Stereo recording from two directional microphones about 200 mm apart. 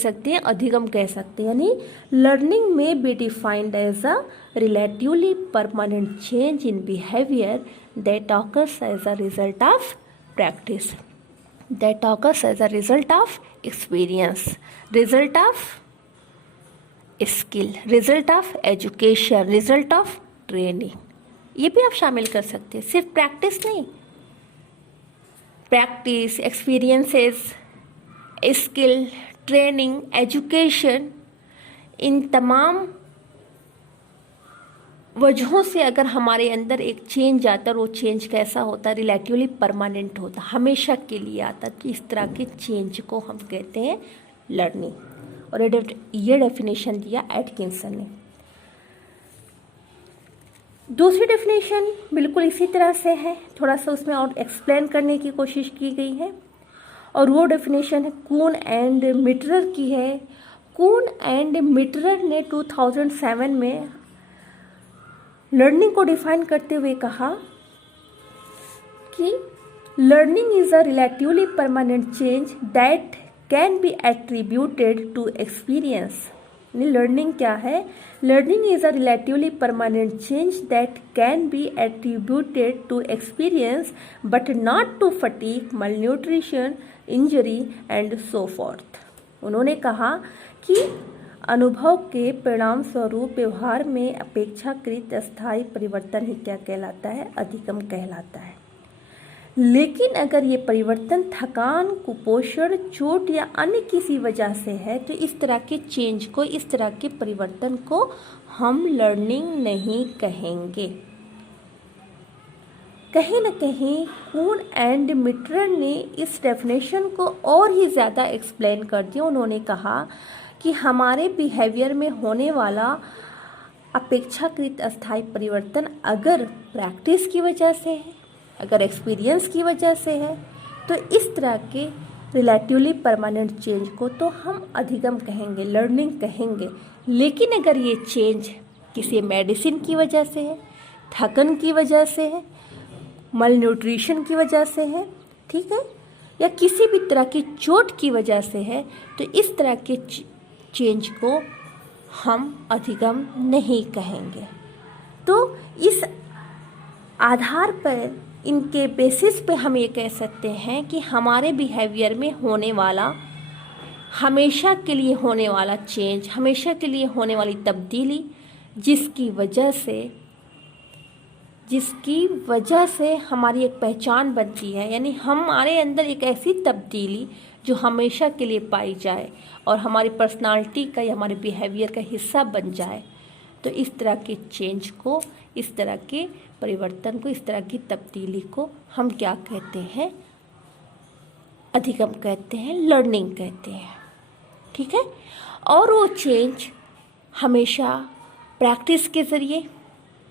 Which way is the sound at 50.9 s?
10° right (ahead or behind).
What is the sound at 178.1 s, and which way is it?
A woman's voice, 30° right (ahead or behind).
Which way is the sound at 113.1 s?
15° right (ahead or behind).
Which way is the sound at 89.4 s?
10° right (ahead or behind).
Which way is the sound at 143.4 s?
20° right (ahead or behind).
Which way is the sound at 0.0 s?
50° right (ahead or behind).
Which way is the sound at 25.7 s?
40° right (ahead or behind).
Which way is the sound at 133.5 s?
15° right (ahead or behind).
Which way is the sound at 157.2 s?
5° right (ahead or behind).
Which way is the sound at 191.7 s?
30° right (ahead or behind).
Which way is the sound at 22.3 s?
45° right (ahead or behind).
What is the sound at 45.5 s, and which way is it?
A woman's voice, 20° right (ahead or behind).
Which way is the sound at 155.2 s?
15° right (ahead or behind).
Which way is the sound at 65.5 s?
10° right (ahead or behind).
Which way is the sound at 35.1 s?
30° right (ahead or behind).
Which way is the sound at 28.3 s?
40° right (ahead or behind).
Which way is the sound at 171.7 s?
25° right (ahead or behind).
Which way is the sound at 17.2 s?
45° right (ahead or behind).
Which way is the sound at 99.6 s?
10° right (ahead or behind).